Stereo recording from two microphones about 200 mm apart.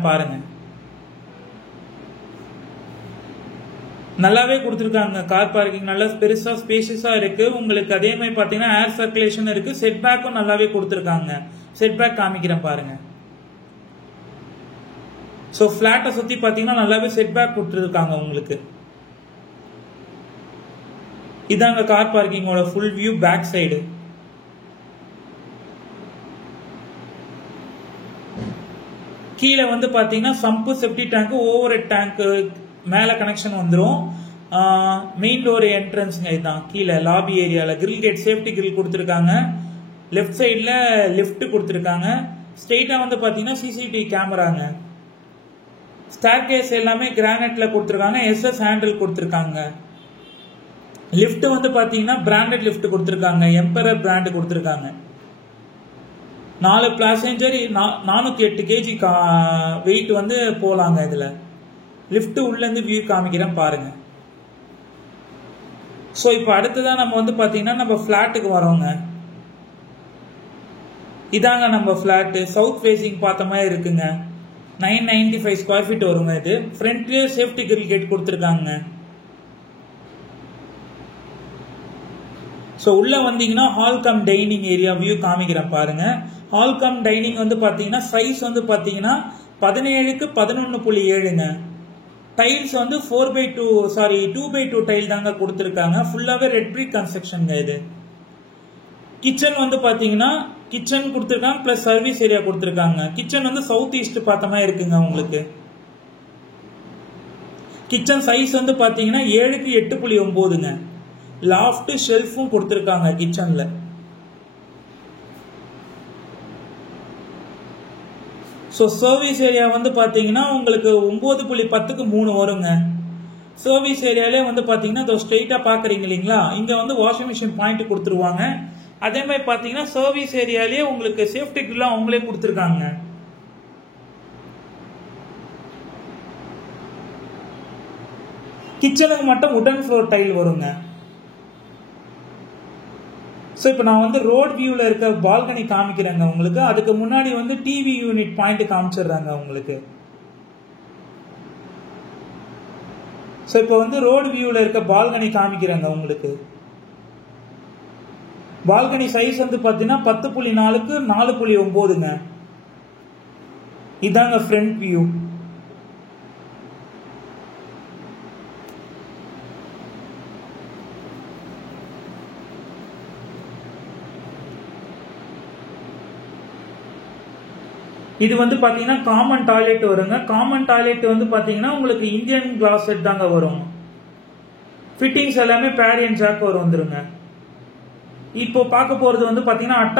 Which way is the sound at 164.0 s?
25° right (ahead or behind).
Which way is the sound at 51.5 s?
20° right (ahead or behind).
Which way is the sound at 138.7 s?
20° right (ahead or behind).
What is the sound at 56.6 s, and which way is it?
A man's voice, 20° right (ahead or behind).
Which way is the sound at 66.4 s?
15° right (ahead or behind).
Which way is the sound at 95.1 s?
20° right (ahead or behind).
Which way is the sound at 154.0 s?
25° right (ahead or behind).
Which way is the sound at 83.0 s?
25° right (ahead or behind).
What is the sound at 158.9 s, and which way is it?
A man's voice, 20° right (ahead or behind).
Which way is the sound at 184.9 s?
20° right (ahead or behind).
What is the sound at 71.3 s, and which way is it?
A man's voice, 15° right (ahead or behind).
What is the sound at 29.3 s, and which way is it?
A man's voice, 60° right (ahead or behind).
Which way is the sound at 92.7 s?
20° right (ahead or behind).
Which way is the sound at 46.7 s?
15° right (ahead or behind).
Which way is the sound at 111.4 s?
25° right (ahead or behind).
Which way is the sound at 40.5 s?
20° right (ahead or behind).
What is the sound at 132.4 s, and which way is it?
A man's voice, 20° right (ahead or behind).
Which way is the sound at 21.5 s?
20° right (ahead or behind).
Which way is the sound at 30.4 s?
20° right (ahead or behind).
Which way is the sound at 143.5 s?
25° right (ahead or behind).